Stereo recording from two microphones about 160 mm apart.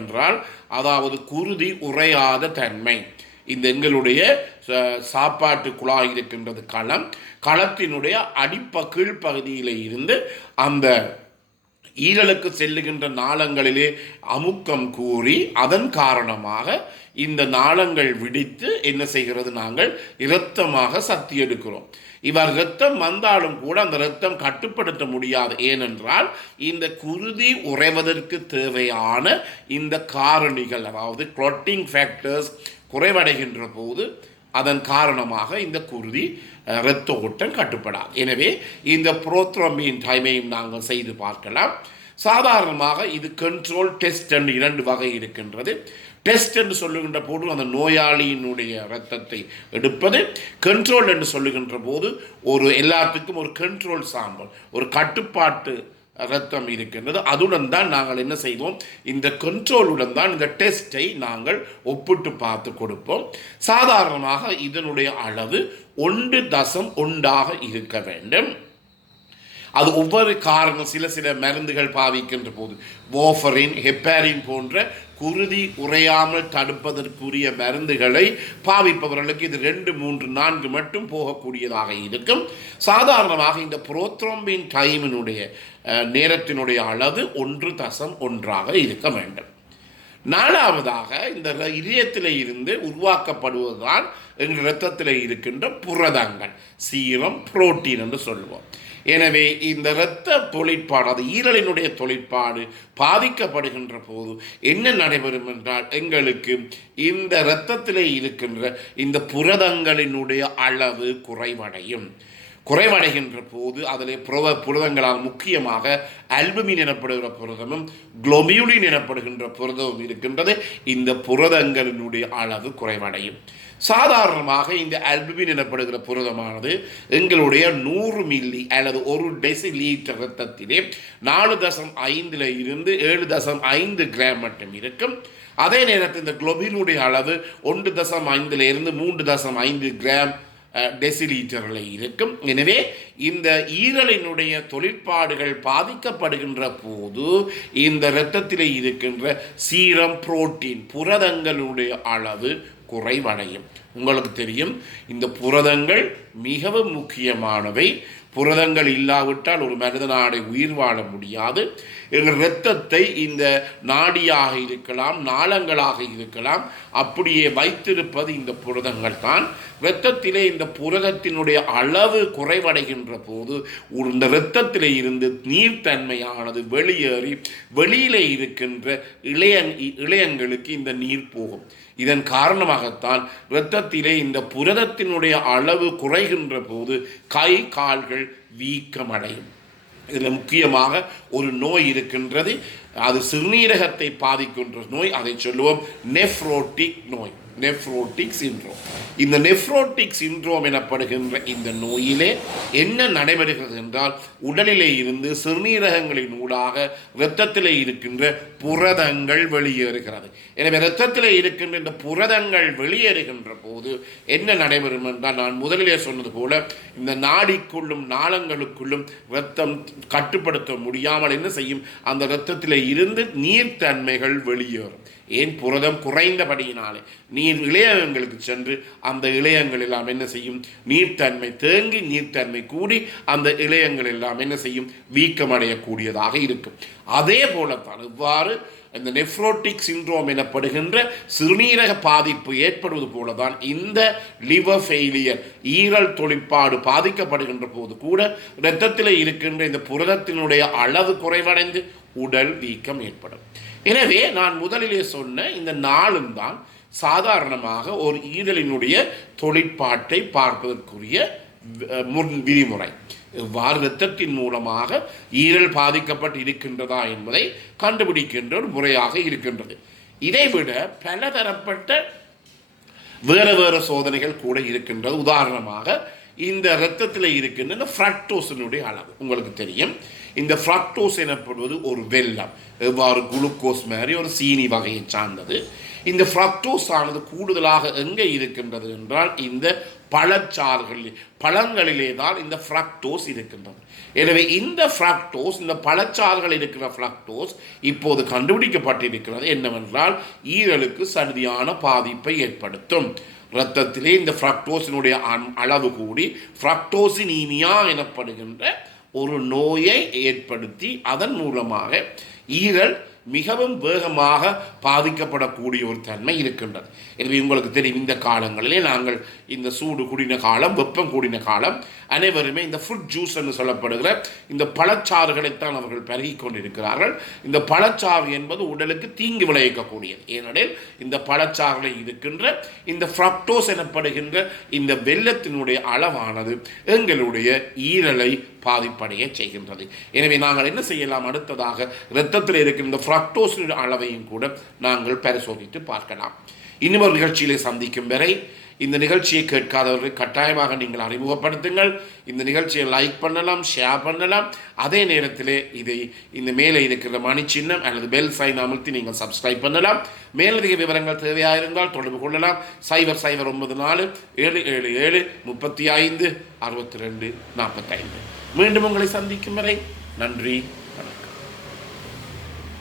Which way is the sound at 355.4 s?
25° right (ahead or behind).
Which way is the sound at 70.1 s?
30° right (ahead or behind).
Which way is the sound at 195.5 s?
25° right (ahead or behind).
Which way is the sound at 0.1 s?
25° right (ahead or behind).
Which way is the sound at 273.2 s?
35° right (ahead or behind).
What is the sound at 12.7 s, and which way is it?
A man's voice, 30° right (ahead or behind).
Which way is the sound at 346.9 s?
30° right (ahead or behind).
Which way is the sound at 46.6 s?
35° right (ahead or behind).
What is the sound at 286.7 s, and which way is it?
Speech, 30° right (ahead or behind).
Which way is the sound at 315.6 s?
20° right (ahead or behind).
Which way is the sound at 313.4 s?
30° right (ahead or behind).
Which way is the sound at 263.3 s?
35° right (ahead or behind).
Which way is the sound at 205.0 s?
35° right (ahead or behind).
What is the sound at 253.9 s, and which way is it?
A man's voice, 30° right (ahead or behind).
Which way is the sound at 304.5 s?
30° right (ahead or behind).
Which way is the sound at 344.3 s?
15° right (ahead or behind).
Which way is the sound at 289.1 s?
25° right (ahead or behind).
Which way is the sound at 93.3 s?
30° right (ahead or behind).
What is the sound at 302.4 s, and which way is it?
Speech, 20° right (ahead or behind).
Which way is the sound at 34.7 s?
30° right (ahead or behind).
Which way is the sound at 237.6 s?
30° right (ahead or behind).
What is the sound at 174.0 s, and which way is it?
A man's voice, 30° right (ahead or behind).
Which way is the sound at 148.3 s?
30° right (ahead or behind).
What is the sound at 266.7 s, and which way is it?
A man's voice, 30° right (ahead or behind).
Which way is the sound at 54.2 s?
20° right (ahead or behind).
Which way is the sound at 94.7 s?
35° right (ahead or behind).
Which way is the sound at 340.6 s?
30° right (ahead or behind).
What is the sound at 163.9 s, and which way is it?
A man's voice, 30° right (ahead or behind).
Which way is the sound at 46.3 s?
35° right (ahead or behind).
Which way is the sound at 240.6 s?
30° right (ahead or behind).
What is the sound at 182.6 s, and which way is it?
A man's voice, 30° right (ahead or behind).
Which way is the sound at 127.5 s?
35° right (ahead or behind).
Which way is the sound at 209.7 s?
30° right (ahead or behind).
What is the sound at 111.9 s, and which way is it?
A man's voice, 15° right (ahead or behind).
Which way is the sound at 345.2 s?
30° right (ahead or behind).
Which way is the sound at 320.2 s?
30° right (ahead or behind).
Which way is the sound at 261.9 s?
30° right (ahead or behind).